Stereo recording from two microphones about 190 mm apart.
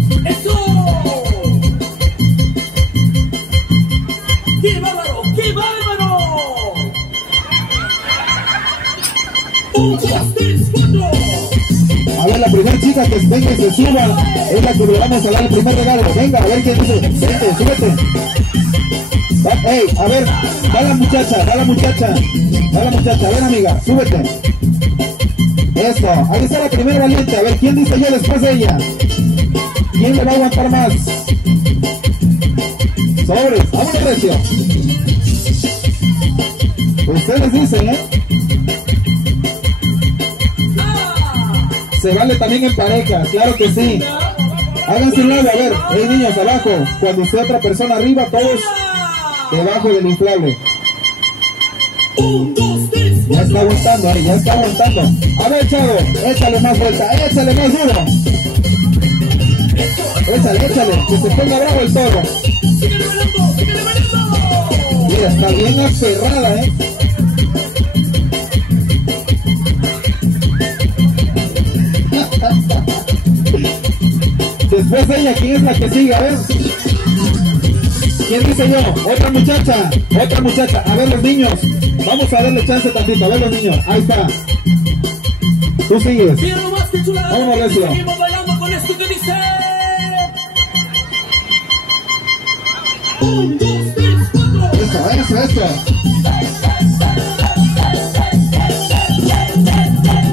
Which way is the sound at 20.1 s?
40° left (ahead or behind).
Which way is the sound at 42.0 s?
55° left (ahead or behind).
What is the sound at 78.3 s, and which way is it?
Music, 45° left (ahead or behind).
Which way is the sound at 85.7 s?
45° left (ahead or behind).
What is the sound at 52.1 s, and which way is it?
Music, 45° left (ahead or behind).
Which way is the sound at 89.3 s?
50° left (ahead or behind).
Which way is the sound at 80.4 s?
50° left (ahead or behind).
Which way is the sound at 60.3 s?
50° left (ahead or behind).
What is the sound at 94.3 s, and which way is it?
Music, 50° left (ahead or behind).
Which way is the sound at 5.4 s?
35° left (ahead or behind).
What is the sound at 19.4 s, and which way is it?
Speech, 40° left (ahead or behind).